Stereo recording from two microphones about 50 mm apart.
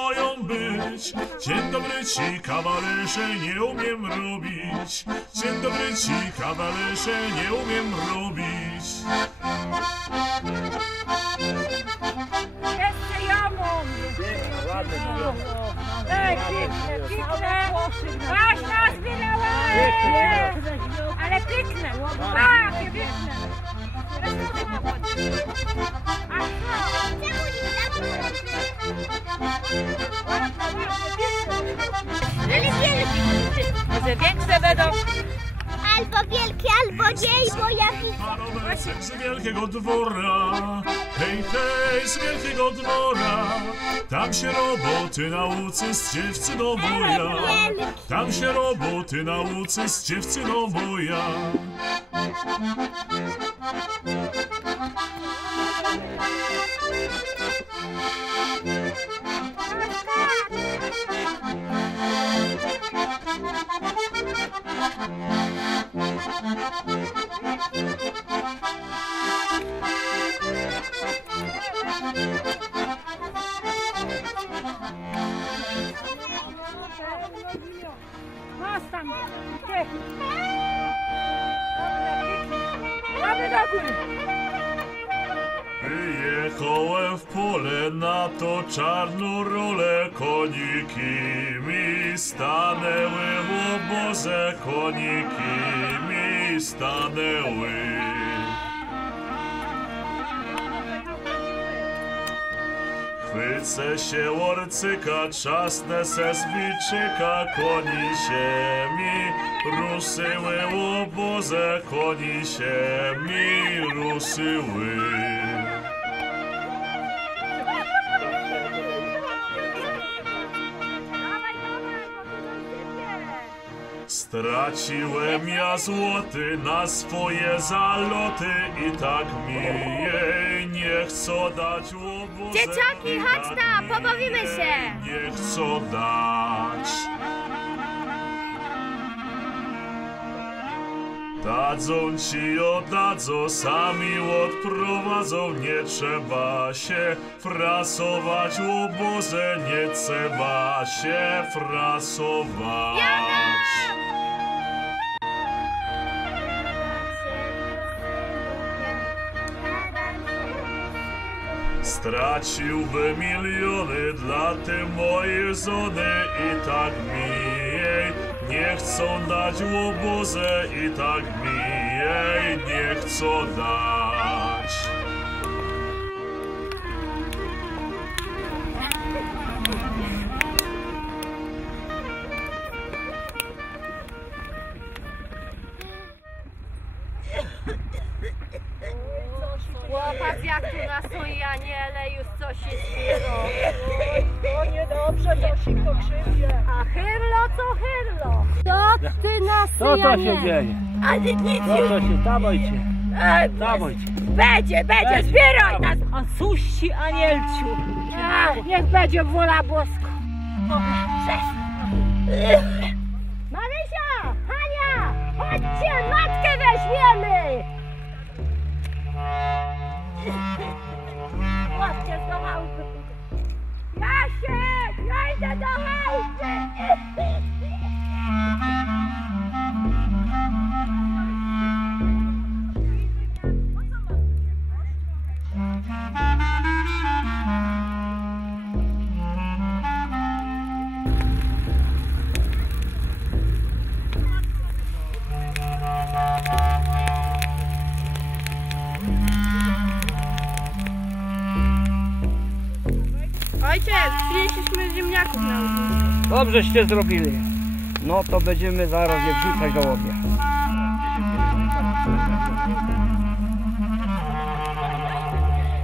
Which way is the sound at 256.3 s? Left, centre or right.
Left.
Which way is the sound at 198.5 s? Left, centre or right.
Right.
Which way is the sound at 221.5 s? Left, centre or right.
Centre.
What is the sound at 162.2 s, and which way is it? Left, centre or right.
Music, centre.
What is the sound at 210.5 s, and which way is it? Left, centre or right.
Speech, centre.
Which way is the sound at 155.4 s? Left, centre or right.
Centre.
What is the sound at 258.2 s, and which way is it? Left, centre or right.
Speech, right.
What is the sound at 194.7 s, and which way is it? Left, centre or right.
Vehicle, right.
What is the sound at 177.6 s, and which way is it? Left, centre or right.
Music, left.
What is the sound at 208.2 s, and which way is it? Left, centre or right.
Speech, right.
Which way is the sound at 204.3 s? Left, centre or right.
Centre.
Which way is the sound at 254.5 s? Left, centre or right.
Right.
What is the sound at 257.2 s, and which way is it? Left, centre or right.
Music, right.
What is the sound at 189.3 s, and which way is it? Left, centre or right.
Vehicle, right.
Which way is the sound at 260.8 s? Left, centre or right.
Centre.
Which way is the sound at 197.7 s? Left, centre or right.
Centre.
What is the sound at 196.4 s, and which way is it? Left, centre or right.
Vehicle, centre.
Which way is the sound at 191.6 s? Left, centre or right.
Right.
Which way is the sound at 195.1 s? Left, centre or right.
Right.